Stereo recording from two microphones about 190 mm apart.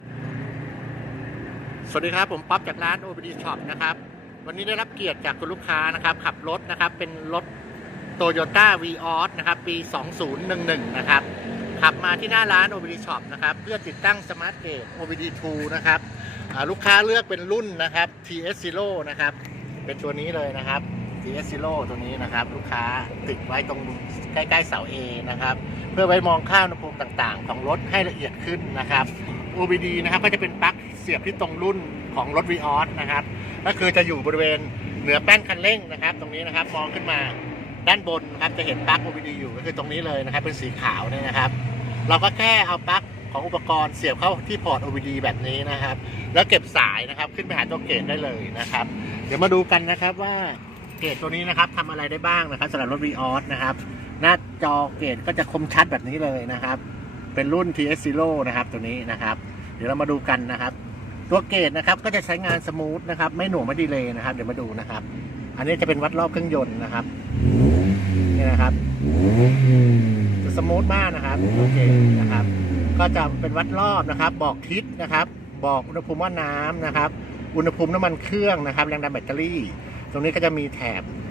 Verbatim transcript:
สวัสดีครับผมป๊อปจากร้าน โอ พี ดี Shop นะครับวันนี้ได้รับเกียรติจากคุณลูกค้านะครับขับรถนะครับเป็นรถ Toyota Vios นะครับปีสองพันสิบเอ็ดนะครับขับมาที่หน้าร้าน โอ พี ดี Shop นะครับเพื่อติดตั้ง Smart Gate โอ พี ดี ทู นะครับลูกค้าเลือกเป็นรุ่นนะครับ ที เอส ศูนย์ นะครับเป็นตัวนี้เลยนะครับ ที เอส ศูนย์ ตัวนี้นะครับลูกค้าติดไว้ตรงใกล้ๆเสา A นะครับเพื่อไว้มองค่าอุณหภูมิต่างๆของรถให้ละเอียดขึ้นนะครับ โอ พี ดี นะครับก็จะเป็นปลั๊กเสียบที่ตรงรุ่นของรถ Vios นะครับก็คือจะอยู่บริเวณเหนือแป้นคันเร่งนะครับตรงนี้นะครับมองขึ้นมาด้านบนนะครับจะเห็นปลั๊ก โอ พี ดี อยู่ก็คือตรงนี้เลยนะครับเป็นสีขาวเนี่ยนะครับเราก็แค่เอาปลั๊กของอุปกรณ์เสียบเข้าที่พอร์ต โอ พี ดี แบบนี้นะครับแล้วเก็บสายนะครับขึ้นไปหาตัวเกจได้เลยนะครับเดี๋ยวมาดูกันนะครับว่าเกจตัวนี้นะครับทำอะไรได้บ้างนะครับสำหรับรถ Vios นะครับหน้าจอเกจก็จะคมชัดแบบนี้เลยนะครับเป็นรุ่น ที เอส ศูนย์ นะครับตัวนี้นะครับเดี๋ยวเรามาดูกันนะครับตัวเกจนะครับก็จะใช้งานสมูทนะครับไม่หน่วงไม่ดีเลยนะครับเดี๋ยวมาดูนะครับอันนี้จะเป็นวัดรอบเครื่องยนต์นะครับนี่นะครับจะสมูทมากนะครับตัวเกจนะครับก็จะเป็นวัดรอบนะครับบอกทิศนะครับบอกอุณหภูมิว่าน้ำนะครับอุณหภูมิน้ำมันเครื่องนะครับแรงดันแบตเตอรี่ตรงนี้ก็จะมีแถบ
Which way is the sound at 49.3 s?
15° left (ahead or behind).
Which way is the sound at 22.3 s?
10° left (ahead or behind).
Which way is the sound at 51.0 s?
Centre (ahead or behind).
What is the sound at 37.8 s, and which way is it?
Speech, centre (ahead or behind).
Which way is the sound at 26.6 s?
5° left (ahead or behind).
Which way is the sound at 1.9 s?
10° right (ahead or behind).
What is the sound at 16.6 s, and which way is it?
Speech, centre (ahead or behind).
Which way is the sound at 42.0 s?
Centre (ahead or behind).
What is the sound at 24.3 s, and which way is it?
Speech, 25° left (ahead or behind).